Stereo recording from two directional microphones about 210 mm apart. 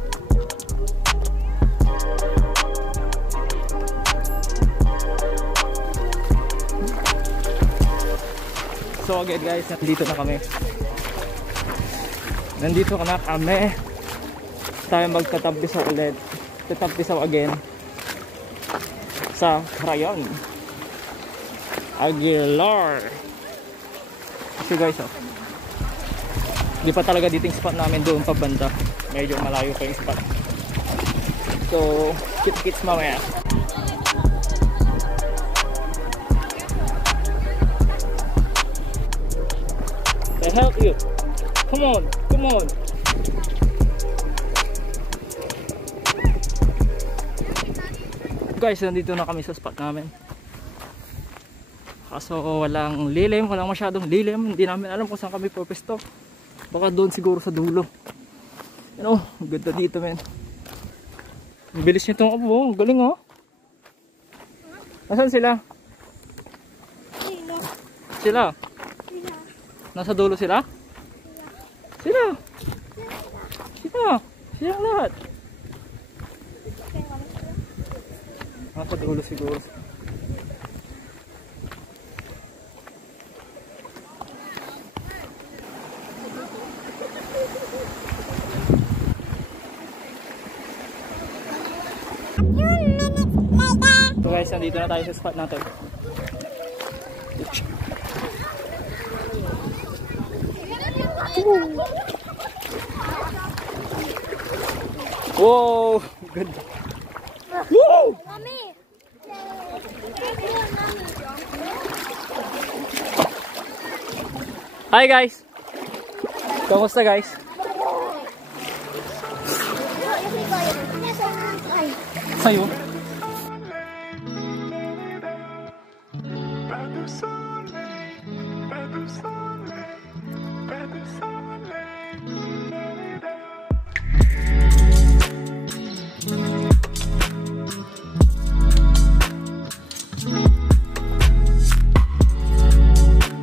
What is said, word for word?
So again guys, nandito na kami. Nandito na kami. Tayo magtatampisaw ulit. Tatampisaw again. Sa Crayon Aguilar. So guys, oh. Di pa talaga dito yung spot namin doon pa banda. Medyo malayo pa yung spot. So, kits-kits mamaya. I help you. Come on, come on. Guys, nandito na kami sa spot namin. Kaso walang lilim, walang masyadong lilim. Hindi namin alam kung saan kami pupesto. Baka doon siguro sa dulo. You know, ganda dito men. Ang bilis nyo itong abo, galing oh. Nasaan sila? Sila? Nasa dulo sila? Sila? Sila? Sila lahat? Nasa dulo siguro. So guys, nandito na tayo sa spot natin. Wow, ganda. Wow! Mami. Hi guys. Kamusta guys? Sa'yo?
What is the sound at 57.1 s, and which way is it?
Speech, 15° left (ahead or behind).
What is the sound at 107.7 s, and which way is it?
Rowboat, 25° left (ahead or behind).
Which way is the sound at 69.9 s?
Centre (ahead or behind).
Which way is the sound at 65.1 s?
15° left (ahead or behind).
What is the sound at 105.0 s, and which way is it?
Boat, 25° right (ahead or behind).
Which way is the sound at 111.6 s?
Centre (ahead or behind).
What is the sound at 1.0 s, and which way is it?
Music, centre (ahead or behind).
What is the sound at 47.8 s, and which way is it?
Speech, centre (ahead or behind).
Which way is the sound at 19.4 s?
10° left (ahead or behind).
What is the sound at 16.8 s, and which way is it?
Speech, 15° left (ahead or behind).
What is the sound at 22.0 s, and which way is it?
Speech, 20° left (ahead or behind).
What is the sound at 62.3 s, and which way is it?
Speech, 30° left (ahead or behind).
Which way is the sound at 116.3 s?
20° right (ahead or behind).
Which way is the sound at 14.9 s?
10° left (ahead or behind).